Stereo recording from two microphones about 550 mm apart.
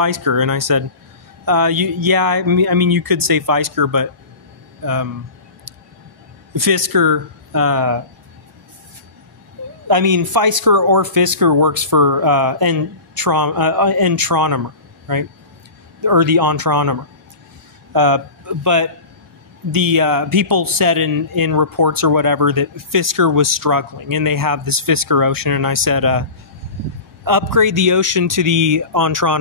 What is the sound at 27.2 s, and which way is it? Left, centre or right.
Speech, right.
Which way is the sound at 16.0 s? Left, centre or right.
Right.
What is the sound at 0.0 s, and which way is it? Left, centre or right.
Speech, right.